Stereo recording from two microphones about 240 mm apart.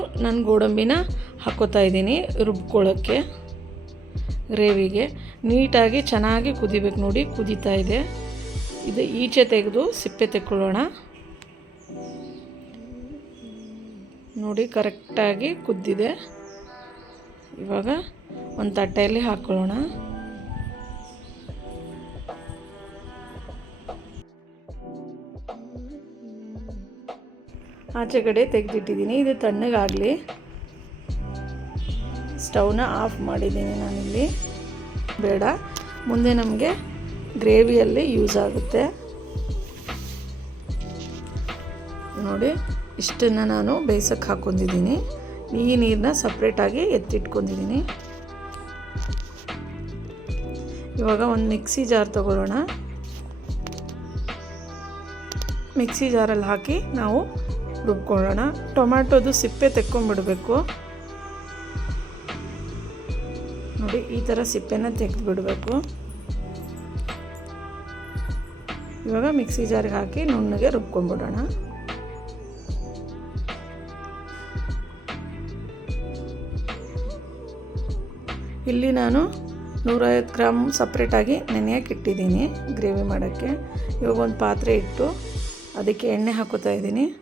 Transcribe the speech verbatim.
ನಾನು ಗೋಡಂಬಿನ ಹಾಕ್ಕೋತಾ ಇದ್ದೀನಿ ರುಬ್ಕೊಳ್ಳೋಕ್ಕೆ. ಗ್ರೇವಿಗೆ ನೀಟಾಗಿ ಚೆನ್ನಾಗಿ ಕುದಿಬೇಕು ನೋಡಿ. ಕುದೀತಾ ಇದೆ. ಇದು ಈಚೆ ತೆಗೆದು ಸಿಪ್ಪೆ ತೆಕ್ಕೊಳ್ಳೋಣ. ನೋಡಿ ಕರೆಕ್ಟಾಗಿ ಕುದ್ದಿದೆ. ಇವಾಗ ಒಂದು ತಟ್ಟೆಯಲ್ಲಿ ಹಾಕ್ಕೊಳ್ಳೋಣ. ಆಚೆ ಕಡೆ ತೆಗೆದಿಟ್ಟಿದ್ದೀನಿ. ಇದು ತಣ್ಣಗಾಗಲಿ. ಸ್ಟವ್ನ ಆಫ್ ಮಾಡಿದ್ದೀನಿ ನಾನಿಲ್ಲಿ. ಬೇಡ, ಮುಂದೆ ನಮಗೆ ಗ್ರೇವಿಯಲ್ಲಿ ಯೂಸ್ ಆಗುತ್ತೆ. ನೋಡಿ ಇಷ್ಟನ್ನು ನಾನು ಬೇಯಿಸೋಕ್ಕೆ ಹಾಕ್ಕೊಂಡಿದ್ದೀನಿ. ಈ ನೀರನ್ನ ಸಪ್ರೇಟಾಗಿ ಎತ್ತಿಟ್ಕೊಂಡಿದ್ದೀನಿ. ಇವಾಗ ಒಂದು ಮಿಕ್ಸಿ ಜಾರ್ ತಗೊಳ್ಳೋಣ. ಮಿಕ್ಸಿ ಜಾರಲ್ಲಿ ಹಾಕಿ ನಾವು ರುಬ್ಕೊಳ್ಳೋಣ. ಟೊಮ್ಯಾಟೋದು ಸಿಪ್ಪೆ ತೆಕ್ಕೊಂಡ್ಬಿಡಬೇಕು ನೋಡಿ. ಈ ಥರ ಸಿಪ್ಪೆನ ತೆಗೆದುಬಿಡಬೇಕು. ಇವಾಗ ಮಿಕ್ಸಿ ಜಾರಿಗೆ ಹಾಕಿ ನುಣ್ಣಗೆ ರುಬ್ಕೊಂಡ್ಬಿಡೋಣ. ಇಲ್ಲಿ ನಾನು ನೂರೈವತ್ತು ಗ್ರಾಮ್ ಸಪ್ರೇಟಾಗಿ ನೆನೆಯೋಕೆ ಇಟ್ಟಿದ್ದೀನಿ ಗ್ರೇವಿ ಮಾಡೋಕ್ಕೆ. ಇವಾಗ ಒಂದು ಪಾತ್ರೆ ಇಟ್ಟು ಅದಕ್ಕೆ ಎಣ್ಣೆ ಹಾಕೋತಾ ಇದ್ದೀನಿ.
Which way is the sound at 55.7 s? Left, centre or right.
Centre.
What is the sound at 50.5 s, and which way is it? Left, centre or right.
Music, centre.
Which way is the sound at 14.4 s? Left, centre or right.
Centre.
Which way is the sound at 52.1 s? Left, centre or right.
Centre.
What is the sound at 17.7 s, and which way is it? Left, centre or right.
Speech, centre.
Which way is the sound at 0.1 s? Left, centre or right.
Centre.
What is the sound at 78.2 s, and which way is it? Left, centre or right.
Speech, centre.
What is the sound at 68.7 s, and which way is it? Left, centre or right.
Music, centre.